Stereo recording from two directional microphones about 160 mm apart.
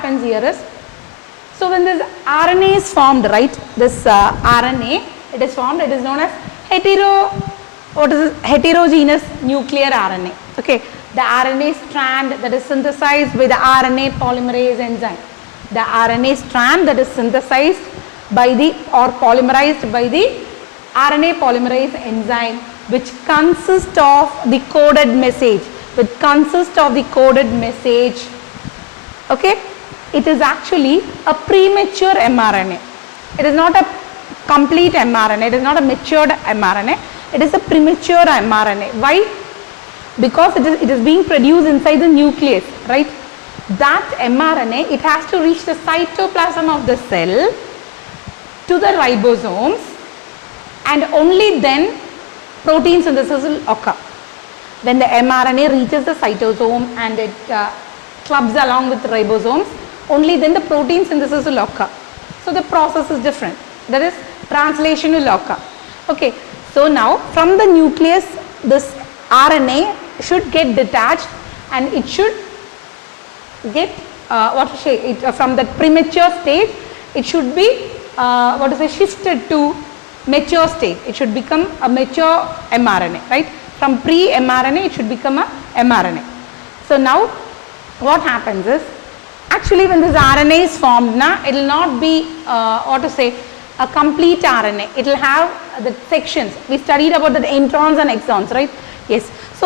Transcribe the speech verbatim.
happens here is, so when this R N A is formed, right, this uh, R N A, it is formed, it is known as hetero, what is this? Heterogeneous nuclear R N A. Okay, the R N A strand that is synthesized by the R N A polymerase enzyme. The R N A strand that is synthesized by the or polymerized by the R N A polymerase enzyme, which consists of the coded message, which consists of the coded message. Okay, it is actually a premature mRNA. It is not a complete mRNA. It is not a matured mRNA. It is a premature mRNA. Why? Because it is, it is being produced inside the nucleus, right? That mRNA, it has to reach the cytoplasm of the cell to the ribosomes, and only then protein synthesis will occur. When the mRNA reaches the cytosome and it uh, clubs along with ribosomes, only then the protein synthesis will occur. So the process is different. That is, translation will occur. Okay. So now from the nucleus, this R N A should get detached and it should get uh, what to say it uh, from that premature stage, it should be uh, what to say shifted to mature state. It should become a mature mRNA, right? From pre-mRNA it should become a mRNA. So now what happens is, actually when this R N A is formed, na, it will not be uh, what to say a complete R N A. It will have the sections. We studied about the introns and exons, right? Yes. So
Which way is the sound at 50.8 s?
15° left (ahead or behind).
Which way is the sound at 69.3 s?
10° left (ahead or behind).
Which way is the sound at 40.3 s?
15° left (ahead or behind).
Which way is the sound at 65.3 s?
20° left (ahead or behind).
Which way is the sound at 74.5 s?
15° left (ahead or behind).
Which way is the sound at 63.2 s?
15° left (ahead or behind).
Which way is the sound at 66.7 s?
10° left (ahead or behind).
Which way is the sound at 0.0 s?
15° left (ahead or behind).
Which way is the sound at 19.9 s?
10° left (ahead or behind).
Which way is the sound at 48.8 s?
10° left (ahead or behind).